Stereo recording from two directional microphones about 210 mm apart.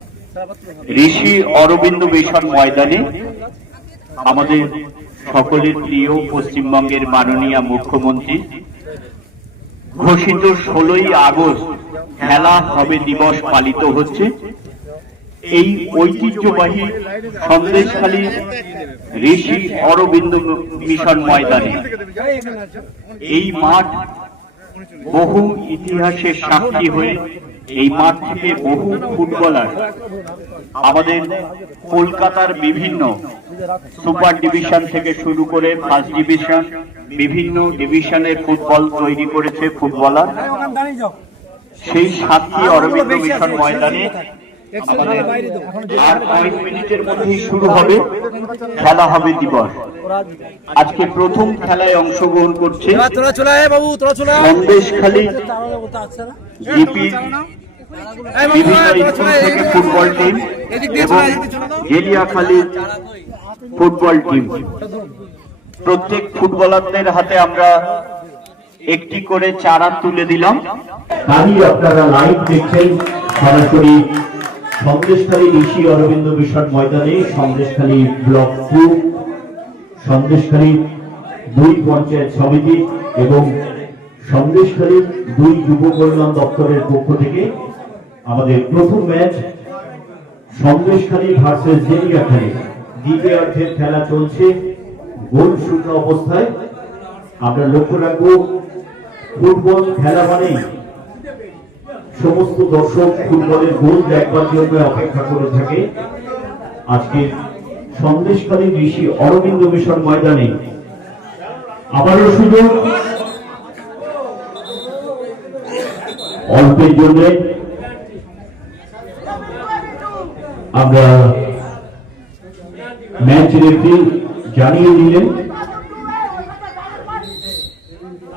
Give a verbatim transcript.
ঋষি Aurobindo mission ময়দানে আমাদের সকলের প্রিয় পশ্চিমবঙ্গের মাননীয় মুখ্যমন্ত্রী ঘোষিত ষোলোই আগস্ট খেলা হবে দিবস পালিত হচ্ছে। এই ঐতিহ্যবাহী সন্দেশখালী ঋষি অরবিন্দ মিশন ময়দানে এই মাঠ বহু ইতিহাসের সাক্ষী হয়ে এই মাঠ থেকে বহু ফুটবলার আমাদের কলকাতার বিভিন্ন সুপার ডিভিশন থেকে শুরু করে ফার্স্ট ডিভিশন বিভিন্ন ডিভিশনের ফুটবল তৈরি করেছে ফুটবলার। সেই সাক্ষী অরবিন্দ মিশন ময়দানে আর কয়েক মিনিটের মধ্যেই শুরু হবে খেলা হবে দিবস। আজকে প্রথম খেলায় অংশগ্রহণ করছে সন্দেশখালী জিপি বিভিন্ন স্কুল থেকে ফুটবল টিম এবং গেলিয়াখালী ফুটবল টিম। প্রত্যেক ফুটবলারদের হাতে আমরা একটি করে চারা তুলে দিলাম। তাই আপনারা লাইভ দেখছেন সরাসরি সন্দেশখালী ঋষি অরবিন্দ মিশন ময়দানে সন্দেশখালী ব্লক টু সন্দেশখালী দুই পঞ্চায়েত সমিতি এবং সন্দেশখালী দুই যুব কল্যাণ দপ্তরের পক্ষ থেকে আমাদের প্রথম ম্যাচ সন্দেশখালী ভার্সেস জেলিয়াখালী দ্বিতীয়ার্ধের খেলা চলছে গোল শূন্য অবস্থায়। আমরা লক্ষ্য রাখবো ফুটবল খেলা মানেই সমস্ত দর্শক ফুটবলের গোল দেখবার জন্য অপেক্ষা করে থাকে। আজকে সন্দেশখালী ঋষি অরবিন্দ মিশন ময়দানে আবারও সুযোগ অল্পের জন্য আমরা ম্যাচ রেফারি জানিয়ে দিলেন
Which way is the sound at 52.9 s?
55° left (ahead or behind).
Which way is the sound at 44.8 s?
50° right (ahead or behind).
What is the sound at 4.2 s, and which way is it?
A man's voice, 30° right (ahead or behind).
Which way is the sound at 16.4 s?
30° right (ahead or behind).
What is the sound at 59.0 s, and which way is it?
A man's voice, 55° right (ahead or behind).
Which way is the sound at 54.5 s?
50° left (ahead or behind).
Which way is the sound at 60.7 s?
55° right (ahead or behind).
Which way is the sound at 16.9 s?
50° right (ahead or behind).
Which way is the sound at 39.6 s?
10° left (ahead or behind).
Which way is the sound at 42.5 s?
15° left (ahead or behind).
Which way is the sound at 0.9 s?
25° right (ahead or behind).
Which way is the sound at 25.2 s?
25° right (ahead or behind).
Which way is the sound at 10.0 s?
25° right (ahead or behind).